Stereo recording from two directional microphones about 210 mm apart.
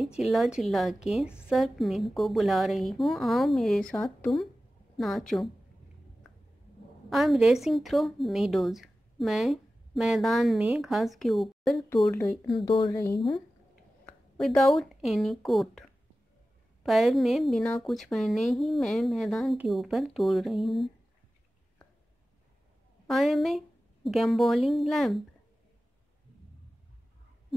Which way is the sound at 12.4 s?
25° left (ahead or behind).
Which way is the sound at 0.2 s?
Centre (ahead or behind).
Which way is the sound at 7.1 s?
Centre (ahead or behind).